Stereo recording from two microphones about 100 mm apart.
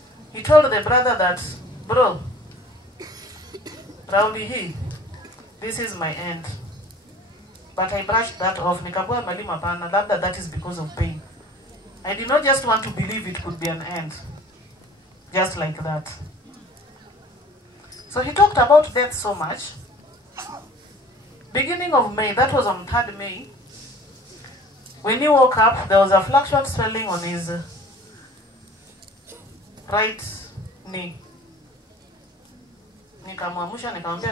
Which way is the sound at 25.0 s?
35° left (ahead or behind).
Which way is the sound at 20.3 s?
30° right (ahead or behind).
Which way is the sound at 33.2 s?
35° left (ahead or behind).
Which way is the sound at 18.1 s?
35° left (ahead or behind).